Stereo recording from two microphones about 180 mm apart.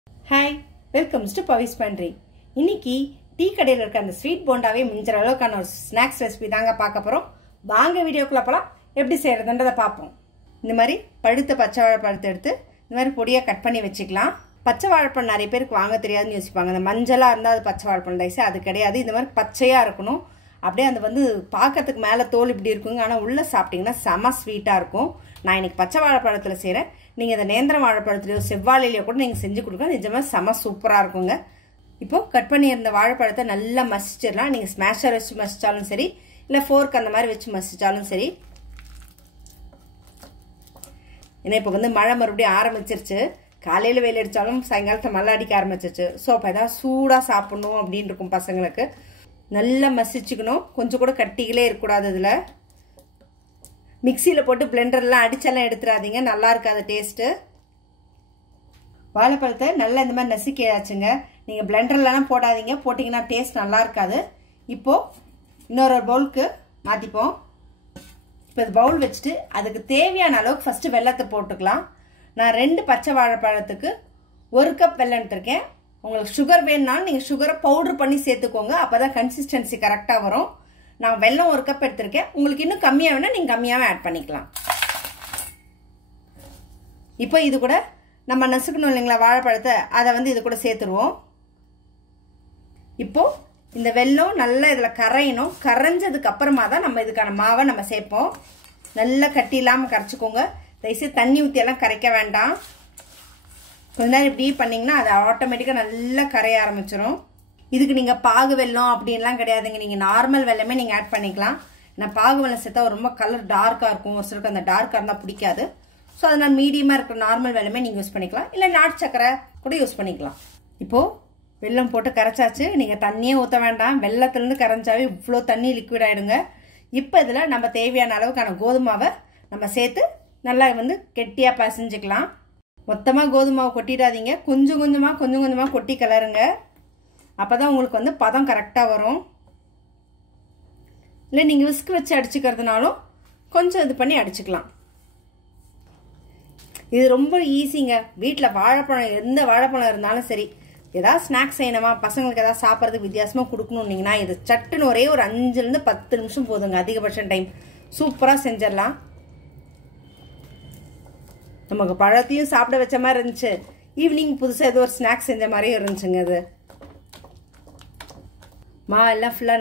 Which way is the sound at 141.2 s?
45° left (ahead or behind).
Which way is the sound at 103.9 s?
50° left (ahead or behind).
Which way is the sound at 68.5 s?
40° left (ahead or behind).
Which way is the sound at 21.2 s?
45° left (ahead or behind).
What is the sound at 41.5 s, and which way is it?
Speech, 45° left (ahead or behind).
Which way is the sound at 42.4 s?
50° left (ahead or behind).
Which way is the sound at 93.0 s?
45° left (ahead or behind).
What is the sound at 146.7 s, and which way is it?
A woman's voice, 45° left (ahead or behind).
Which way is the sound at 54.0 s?
45° left (ahead or behind).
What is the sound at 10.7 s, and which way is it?
A woman's voice, 45° left (ahead or behind).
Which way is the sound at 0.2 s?
35° left (ahead or behind).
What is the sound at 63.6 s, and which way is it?
A woman's voice, 35° left (ahead or behind).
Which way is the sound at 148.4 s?
50° left (ahead or behind).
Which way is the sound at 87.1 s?
40° left (ahead or behind).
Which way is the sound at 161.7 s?
40° left (ahead or behind).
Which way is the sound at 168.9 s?
45° left (ahead or behind).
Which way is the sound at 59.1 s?
35° left (ahead or behind).